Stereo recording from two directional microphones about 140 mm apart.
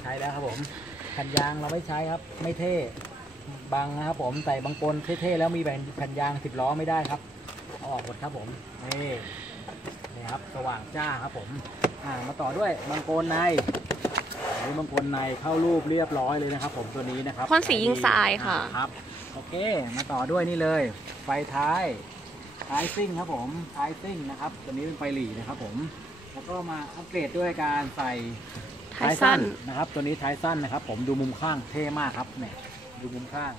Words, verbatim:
ใช้แล้วครับผมแผ่นยางเราไม่ใช้ครับไม่เท่บังนะครับผมแต่บางคนเท่ๆแล้วมีแผ่นยางสิบล้อไม่ได้ครับเอาออกหมดครับผมนี่นี่ครับสว่างจ้าครับผมอ่ามาต่อด้วยบางโกนในนี่บางโกนในเข้ารูปเรียบร้อยเลยนะครับผมตัวนี้นะครับพ่นสียิงทรายค่ะครับโอเคมาต่อด้วยนี่เลยไฟท้ายท้ายซิ่งครับผมท้ายซิ่งนะครับตัวนี้เป็นไฟหลีนะครับผมแล้วก็มาอัปเกรดด้วยการใส่ท้ายสั้นนะครับตัวนี้ท้ายสั้นนะครับผมดูมุมข้างเท่มากครับเนี่ยดูมุมข้าง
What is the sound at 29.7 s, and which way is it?
Speech, 25° left (ahead or behind).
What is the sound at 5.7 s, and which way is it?
Speech, 10° left (ahead or behind).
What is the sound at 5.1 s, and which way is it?
Speech, 10° right (ahead or behind).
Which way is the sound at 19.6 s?
30° left (ahead or behind).